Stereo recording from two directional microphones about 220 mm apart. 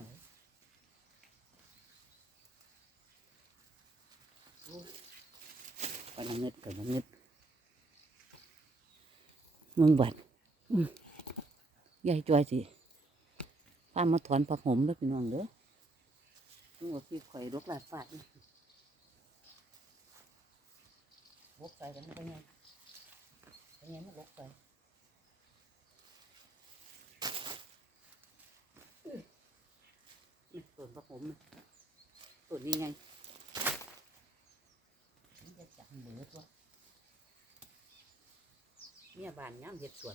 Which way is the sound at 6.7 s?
25° right (ahead or behind).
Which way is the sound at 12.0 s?
30° right (ahead or behind).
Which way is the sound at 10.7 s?
5° right (ahead or behind).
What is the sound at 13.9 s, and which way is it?
Speech, 30° right (ahead or behind).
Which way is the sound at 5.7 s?
25° right (ahead or behind).